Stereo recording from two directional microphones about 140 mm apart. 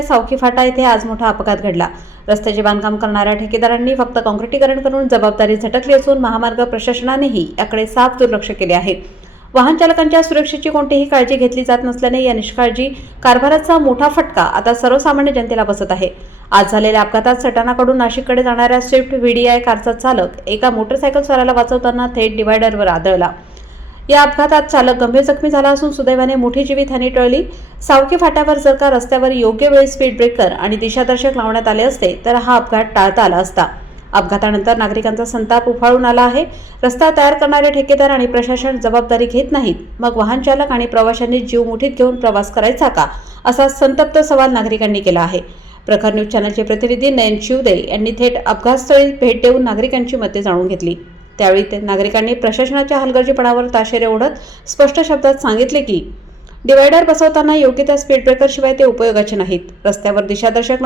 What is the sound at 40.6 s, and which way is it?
A woman's voice, 20° right (ahead or behind).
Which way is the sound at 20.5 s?
15° right (ahead or behind).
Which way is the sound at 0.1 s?
20° right (ahead or behind).